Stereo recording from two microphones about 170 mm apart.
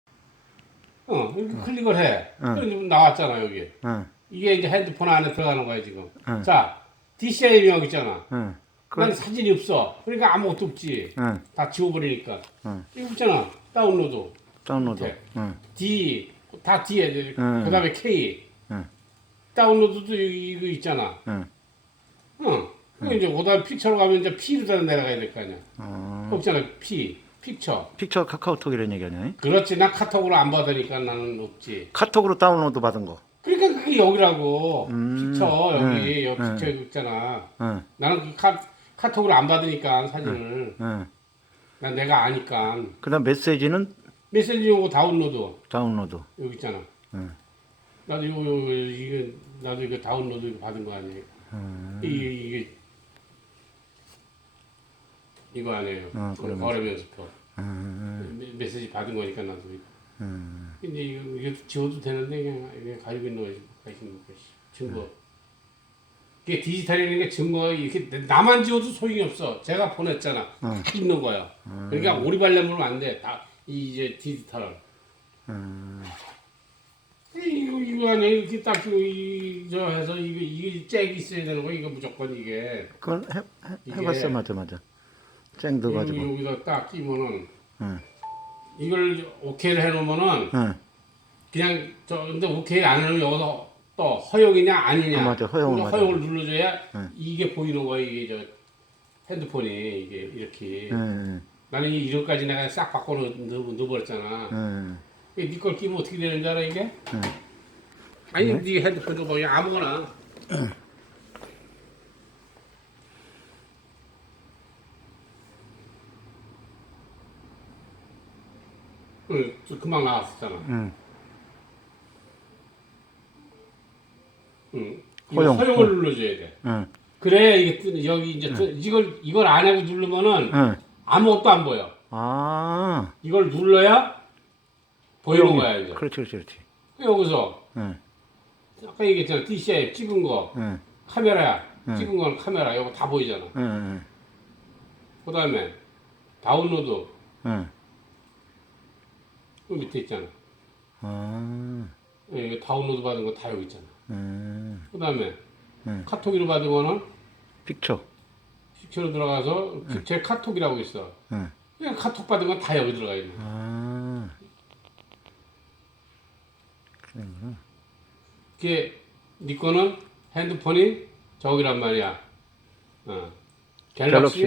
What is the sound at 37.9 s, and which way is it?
A man's voice, 55° right (ahead or behind).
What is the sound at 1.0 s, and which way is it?
A man's voice, 50° right (ahead or behind).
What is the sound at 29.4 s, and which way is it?
A man's voice, 55° right (ahead or behind).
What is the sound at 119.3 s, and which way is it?
Speech, 50° right (ahead or behind).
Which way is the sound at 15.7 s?
55° right (ahead or behind).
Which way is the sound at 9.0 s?
55° right (ahead or behind).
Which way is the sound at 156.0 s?
35° right (ahead or behind).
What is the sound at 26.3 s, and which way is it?
Speech, 55° right (ahead or behind).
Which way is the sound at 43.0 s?
10° right (ahead or behind).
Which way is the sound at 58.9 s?
55° right (ahead or behind).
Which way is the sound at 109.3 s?
65° right (ahead or behind).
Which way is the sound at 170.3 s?
35° right (ahead or behind).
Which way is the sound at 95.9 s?
50° right (ahead or behind).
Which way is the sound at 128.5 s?
10° right (ahead or behind).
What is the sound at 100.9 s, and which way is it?
Speech, 20° right (ahead or behind).